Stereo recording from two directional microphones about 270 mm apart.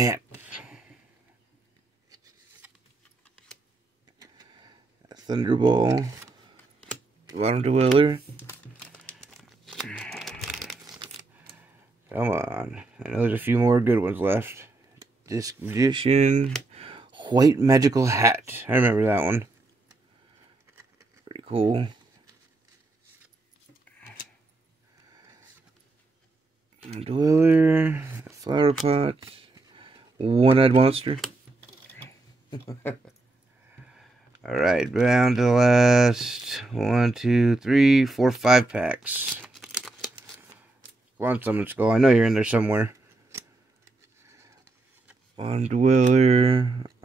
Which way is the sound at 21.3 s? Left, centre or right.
Centre.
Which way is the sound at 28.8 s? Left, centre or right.
Right.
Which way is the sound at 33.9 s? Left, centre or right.
Centre.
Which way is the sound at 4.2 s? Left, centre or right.
Centre.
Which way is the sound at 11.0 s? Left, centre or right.
Right.